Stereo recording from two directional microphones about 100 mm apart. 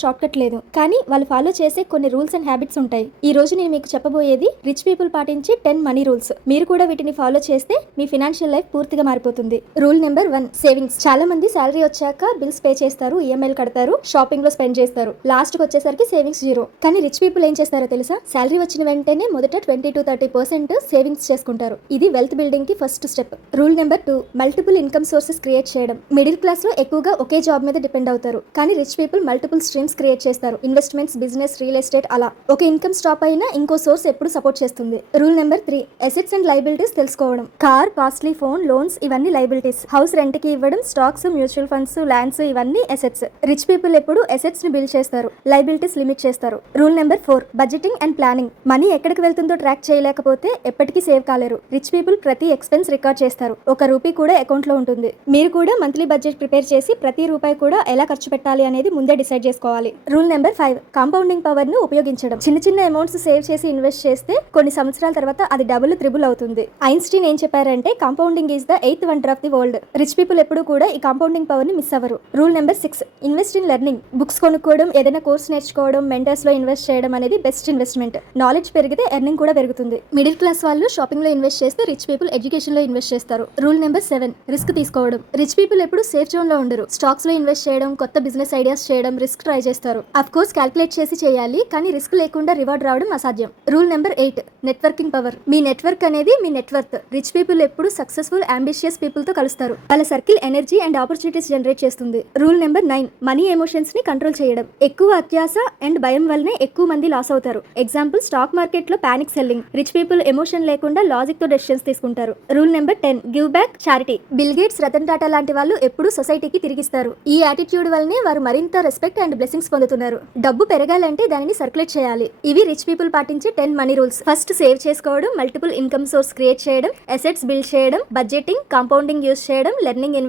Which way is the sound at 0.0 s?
60° right (ahead or behind).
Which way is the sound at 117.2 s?
45° right (ahead or behind).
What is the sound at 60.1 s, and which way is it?
A woman's voice, 30° right (ahead or behind).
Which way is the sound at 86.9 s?
35° right (ahead or behind).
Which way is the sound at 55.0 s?
45° right (ahead or behind).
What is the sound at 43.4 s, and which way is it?
Speech, 30° right (ahead or behind).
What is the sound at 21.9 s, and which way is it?
A woman's voice, 40° right (ahead or behind).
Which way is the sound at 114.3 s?
35° right (ahead or behind).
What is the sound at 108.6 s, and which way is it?
Speech, 20° right (ahead or behind).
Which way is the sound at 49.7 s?
35° right (ahead or behind).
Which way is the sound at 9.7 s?
45° right (ahead or behind).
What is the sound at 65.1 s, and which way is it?
A woman's voice, 30° right (ahead or behind).